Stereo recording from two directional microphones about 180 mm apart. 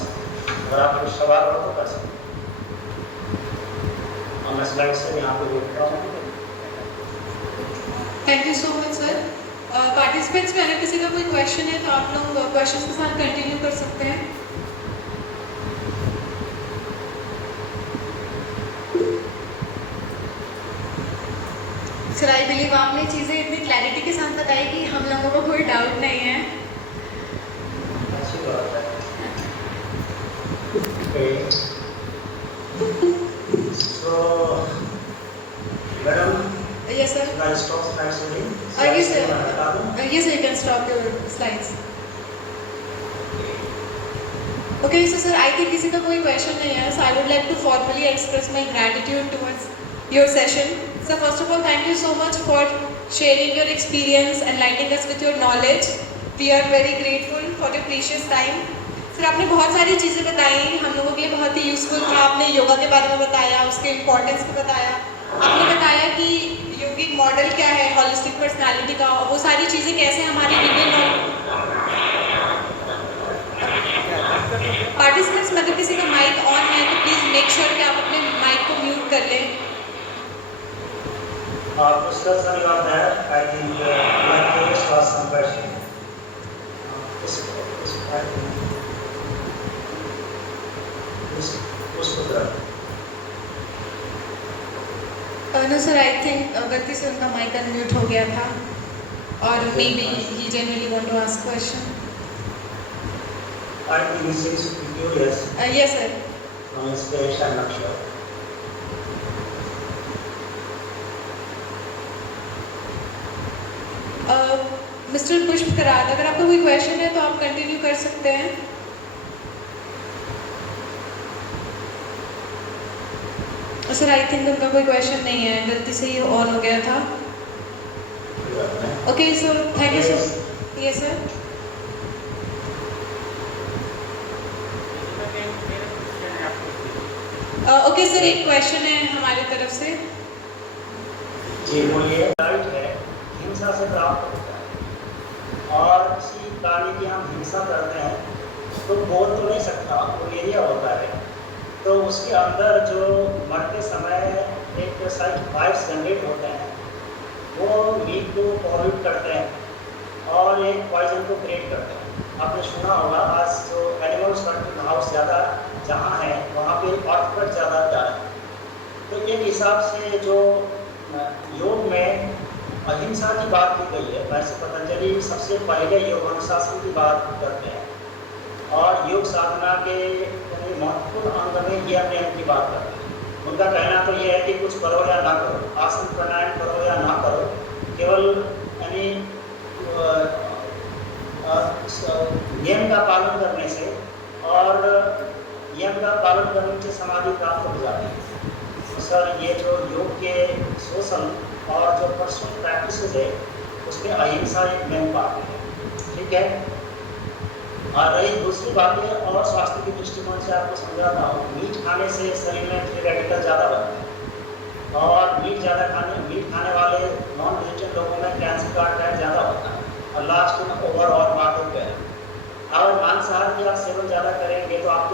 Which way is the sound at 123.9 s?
50° left (ahead or behind).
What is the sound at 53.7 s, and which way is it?
A woman's voice, 50° left (ahead or behind).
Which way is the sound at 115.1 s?
50° left (ahead or behind).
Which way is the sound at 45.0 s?
50° left (ahead or behind).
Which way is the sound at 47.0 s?
55° left (ahead or behind).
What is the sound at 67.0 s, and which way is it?
A woman's voice, 50° left (ahead or behind).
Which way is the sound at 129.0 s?
50° left (ahead or behind).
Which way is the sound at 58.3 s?
55° left (ahead or behind).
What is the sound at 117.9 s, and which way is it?
A woman's voice, 50° left (ahead or behind).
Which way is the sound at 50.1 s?
50° left (ahead or behind).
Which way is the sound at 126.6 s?
50° left (ahead or behind).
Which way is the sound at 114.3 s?
50° left (ahead or behind).